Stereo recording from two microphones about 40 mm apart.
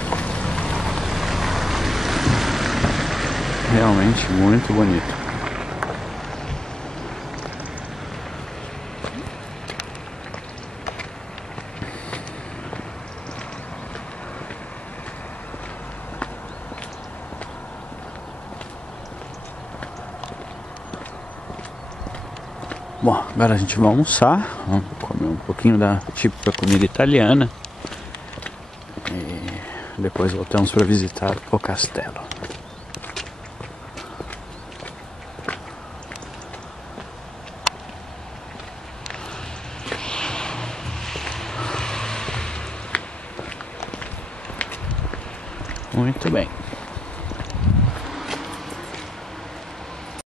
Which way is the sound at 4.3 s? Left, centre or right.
Centre.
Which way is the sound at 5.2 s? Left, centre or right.
Centre.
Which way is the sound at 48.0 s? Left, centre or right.
Centre.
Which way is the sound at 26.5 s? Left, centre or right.
Centre.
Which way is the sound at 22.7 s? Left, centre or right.
Left.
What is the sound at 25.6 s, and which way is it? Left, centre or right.
Speech, left.